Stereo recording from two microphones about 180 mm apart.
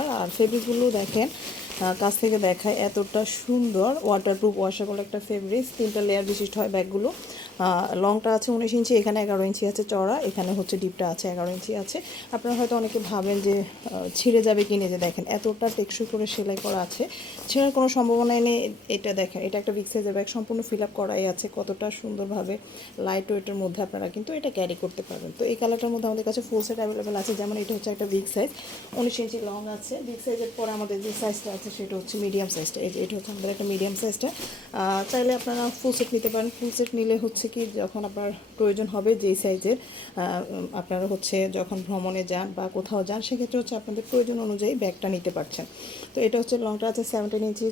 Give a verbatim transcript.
আর ফেব্রিকগুলো দেখেন কাছ থেকে দেখায় এতটা সুন্দর, ওয়াটারপ্রুফ ওয়াশেবল একটা ফেব্রিক্স। তিনটা লেয়ার বিশিষ্ট হয় ব্যাগগুলো। লংটা আছে উনিশ ইঞ্চি, এখানে এগারো ইঞ্চি আছে চড়া, এখানে হচ্ছে ডিপটা আছে এগারো ইঞ্চি আছে। আপনারা হয়তো অনেকে ভাবেন যে ছিঁড়ে যাবে কিনে, যে দেখেন এতটা টেকসই করে সেলাই করা আছে, ছেঁড়ার কোনো সম্ভাবনাই নেই। এটা দেখেন, এটা একটা বিগ সাইজের ব্যাগ, সম্পূর্ণ ফিল আপ করাই আছে। কতটা সুন্দরভাবে লাইট ওয়েটের মধ্যে আপনারা কিন্তু এটা ক্যারি করতে পারবেন। তো এই কালারটার মধ্যে আমাদের কাছে ফুল সেট অ্যাভেলেবেল আছে। যেমন এটা হচ্ছে একটা বিগ সাইজ, উনিশ ইঞ্চি লং আছে। বিগ সাইজের পরে আমাদের যে সাইজটা আছে সেটা হচ্ছে মিডিয়াম সাইজটা। এই যে এটা হচ্ছে আমাদের একটা মিডিয়াম সাইজটা। চাইলে আপনারা ফুল সেট নিতে পারেন। ফুল সেট নিলে হচ্ছে কি, যখন আপনার প্রয়োজন হবে যেই সাইজের, আপনারা হচ্ছে যখন ভ্রমণে যান বা কোথাও যান, সেক্ষেত্রে হচ্ছে আপনাদের প্রয়োজন অনুযায়ী ব্যাগটা নিতে পারছেন। তো এটা হচ্ছে লংটা আছে সেভেন্টিন ইঞ্চি,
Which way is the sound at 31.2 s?
15° left (ahead or behind).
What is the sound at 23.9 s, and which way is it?
Speech, 30° left (ahead or behind).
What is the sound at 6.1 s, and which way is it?
A woman's voice, 20° left (ahead or behind).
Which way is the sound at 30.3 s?
30° left (ahead or behind).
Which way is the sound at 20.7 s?
25° left (ahead or behind).